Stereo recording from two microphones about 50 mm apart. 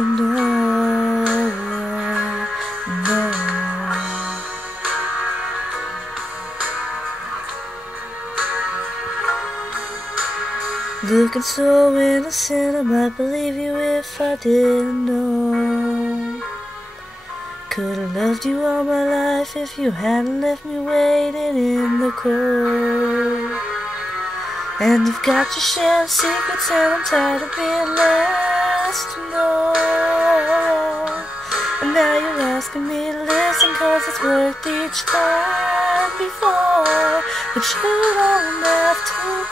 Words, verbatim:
Looking so innocent, I might believe you if I didn't know. Could've loved you all my life if you hadn't left me waiting in the cold. And you've got your share of secrets and I'm tired of being last to know. And now you're asking me to listen cause it's worked each time before. But you don't have to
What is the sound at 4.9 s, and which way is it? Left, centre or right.
Music, centre.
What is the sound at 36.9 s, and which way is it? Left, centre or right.
Music, centre.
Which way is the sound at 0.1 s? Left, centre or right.
Centre.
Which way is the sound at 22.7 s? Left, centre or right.
Centre.